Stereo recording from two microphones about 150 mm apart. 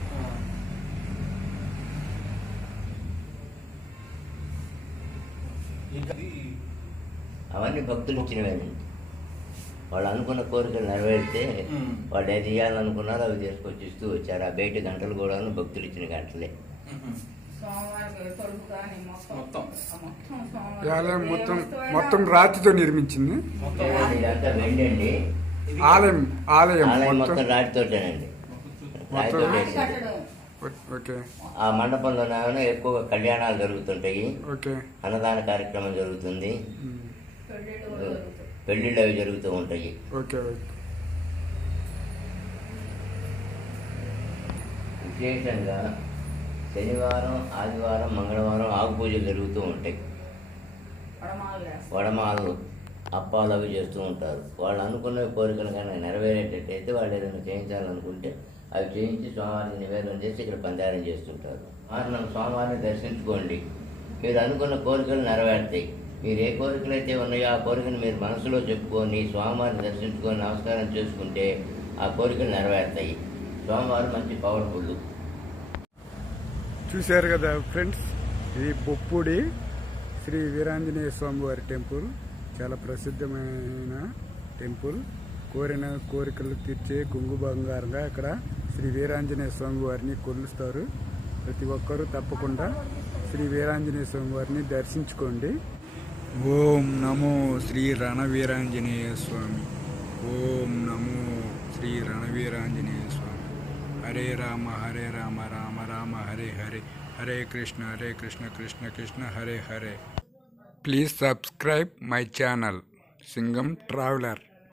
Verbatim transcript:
అవన్నీ భక్తులు ఇచ్చినవేనండి. వాళ్ళు అనుకున్న కోరికలు నెరవేరితే వాళ్ళు ఏది చేయాలనుకున్నారో అవి తీసుకొచ్చి ఇస్తూ వచ్చారు. ఆ బయట గంటలు కూడా భక్తులు ఇచ్చిన గంటలే. మొత్తం మొత్తం రాతితో నిర్మించింది. ఇదంతా వెండి అండి. ఆలయం ఆలయం మొత్తం రాతితోటేనండి. ఆ మండపంలోనే ఎక్కువగా కళ్యాణాలు జరుగుతుంటాయి, అన్నదాన కార్యక్రమం జరుగుతుంది, పెళ్లిళ్ళు అవి జరుగుతూ ఉంటాయి. విశేషంగా శనివారం, ఆదివారం, మంగళవారం ఆకు పూజలు జరుగుతూ ఉంటాయి. వడమాలు, అప్పాలు అవి చేస్తూ ఉంటారు. వాళ్ళు అనుకున్న కోరికలు కానీ నెరవేరేటట్టయితే వాళ్ళు ఏదైనా చేయించాలనుకుంటే అవి చేయించి స్వామివారికి నివేదన చేసి ఇక్కడ పంచారం చేస్తుంటారు. మనం స్వామివారిని దర్శించుకోండి, మీరు అనుకున్న కోరికలు నెరవేరుతాయి. మీరు ఏ కోరికలు అయితే ఉన్నాయో ఆ కోరికను మీరు మనసులో చెప్పుకొని స్వామివారిని దర్శించుకొని నమస్కారం చేసుకుంటే ఆ కోరికలు నెరవేరుతాయి. స్వామివారు మంచి పవర్ఫుల్. చూశారు కదా ఫ్రెండ్స్, ఇది బొప్పుడి శ్రీ వీరాంజనేయ స్వామివారి టెంపుల్. చాలా ప్రసిద్ధమైన టెంపుల్. కోరిన కోరికలు తీర్చే కొంగు బంగారంగా ఇక్కడ శ్రీ వీరాంజనేయ స్వామి వారిని కొలుస్తారు. ప్రతి ఒక్కరూ తప్పకుండా శ్రీ వీరాంజనేయ స్వామి వారిని దర్శించుకోండి. ఓం నమో శ్రీ రణవీరాంజనేయ స్వామి. ఓం నమో శ్రీ రణవీరాంజనేయ స్వామి. Hare Rama Hare Rama Rama Rama Hare Hare, Hare Krishna Hare Krishna Krishna Krishna Hare Hare. Please subscribe my channel Singam traveller.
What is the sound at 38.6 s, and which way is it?
A man's voice, 20° right (ahead or behind).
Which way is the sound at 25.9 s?
20° right (ahead or behind).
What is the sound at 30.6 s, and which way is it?
Speech, 10° right (ahead or behind).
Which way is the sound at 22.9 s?
20° right (ahead or behind).